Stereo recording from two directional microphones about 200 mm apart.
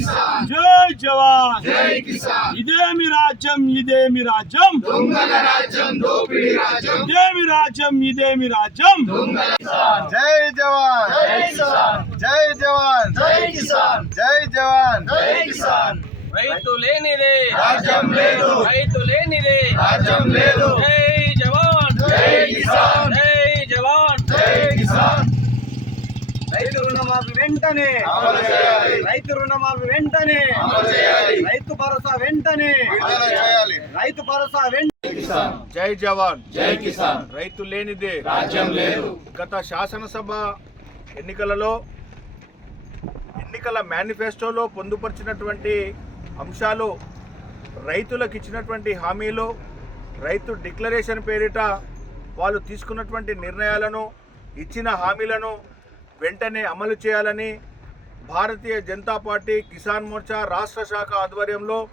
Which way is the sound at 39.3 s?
5° left (ahead or behind).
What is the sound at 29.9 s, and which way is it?
A man's voice, 45° left (ahead or behind).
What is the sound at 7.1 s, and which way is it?
A man's voice, 35° left (ahead or behind).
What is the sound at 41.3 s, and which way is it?
Speech, 5° left (ahead or behind).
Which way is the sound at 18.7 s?
35° left (ahead or behind).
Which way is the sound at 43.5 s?
5° left (ahead or behind).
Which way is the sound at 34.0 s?
40° left (ahead or behind).